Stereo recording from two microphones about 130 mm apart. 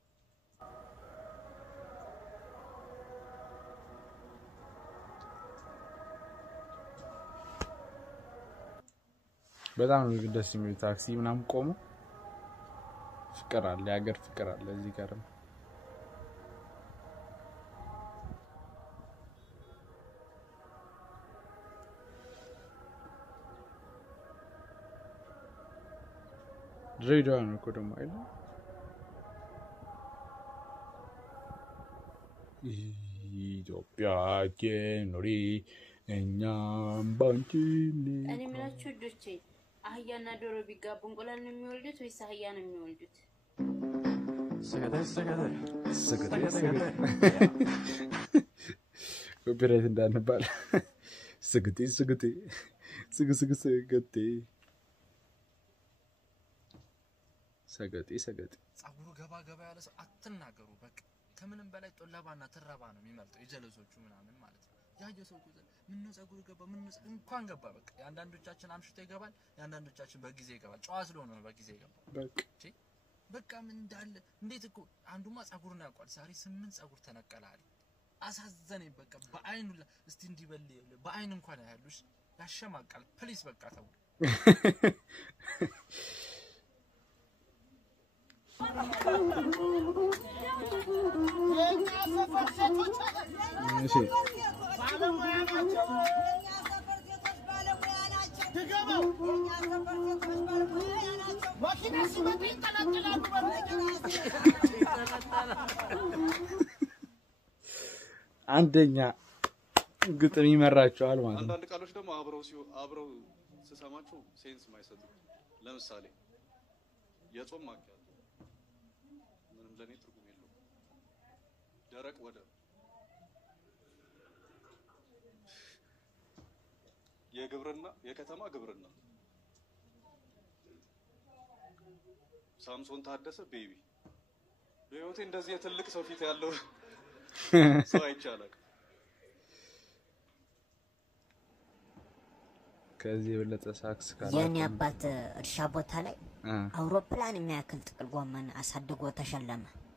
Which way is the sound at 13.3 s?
10° right (ahead or behind).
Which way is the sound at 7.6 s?
20° right (ahead or behind).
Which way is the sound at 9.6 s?
10° right (ahead or behind).